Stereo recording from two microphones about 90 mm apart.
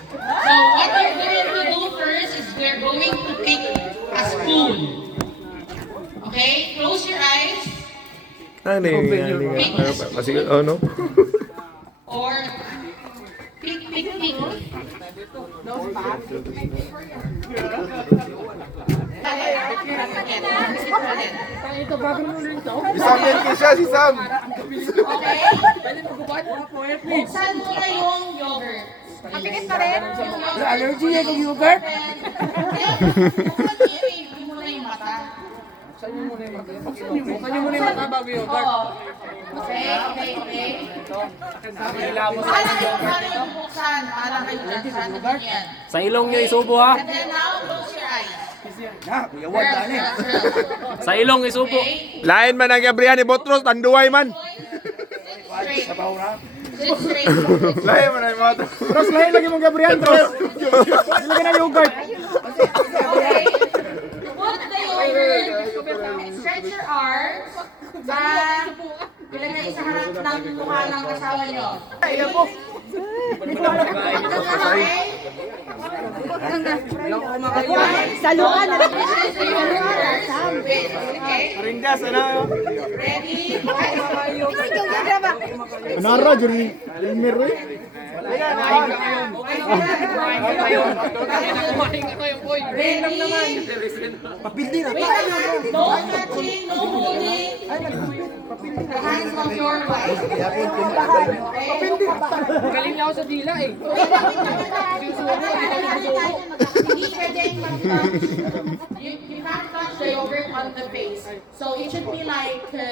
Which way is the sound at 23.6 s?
15° left (ahead or behind).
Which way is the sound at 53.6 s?
15° left (ahead or behind).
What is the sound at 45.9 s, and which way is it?
A man's voice, 30° left (ahead or behind).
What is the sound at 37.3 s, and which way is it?
Speech, 10° left (ahead or behind).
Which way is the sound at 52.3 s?
5° right (ahead or behind).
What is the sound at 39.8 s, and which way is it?
Speech, 35° right (ahead or behind).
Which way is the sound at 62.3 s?
35° left (ahead or behind).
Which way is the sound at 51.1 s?
15° left (ahead or behind).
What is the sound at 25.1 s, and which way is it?
A woman's voice, 40° right (ahead or behind).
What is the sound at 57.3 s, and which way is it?
A man's voice, 30° left (ahead or behind).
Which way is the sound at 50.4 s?
Centre (ahead or behind).